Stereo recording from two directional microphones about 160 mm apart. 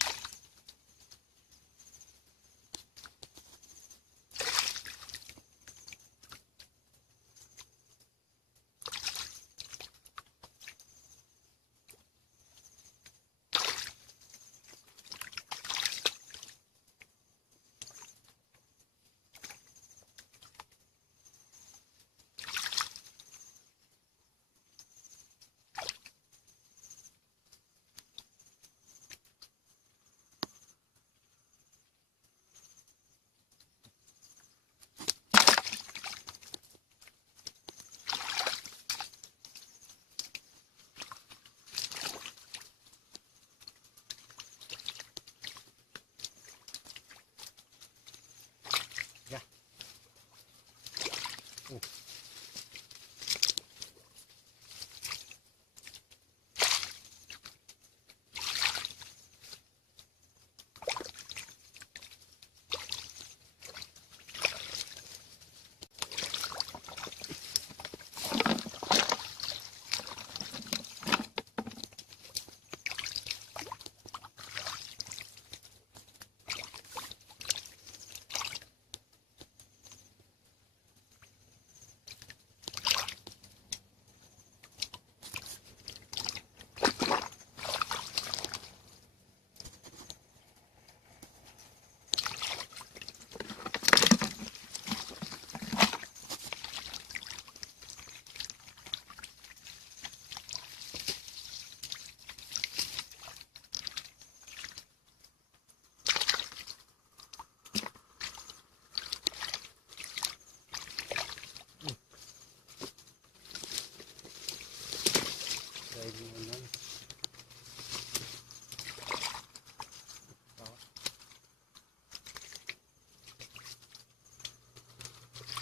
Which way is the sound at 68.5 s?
5° right (ahead or behind).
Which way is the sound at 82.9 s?
5° left (ahead or behind).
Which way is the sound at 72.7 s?
5° left (ahead or behind).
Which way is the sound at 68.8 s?
20° right (ahead or behind).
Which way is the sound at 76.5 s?
5° left (ahead or behind).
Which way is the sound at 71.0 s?
5° right (ahead or behind).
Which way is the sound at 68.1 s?
Centre (ahead or behind).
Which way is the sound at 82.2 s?
Centre (ahead or behind).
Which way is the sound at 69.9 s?
10° right (ahead or behind).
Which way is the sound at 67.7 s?
20° left (ahead or behind).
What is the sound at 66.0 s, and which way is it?
Trickle, 15° left (ahead or behind).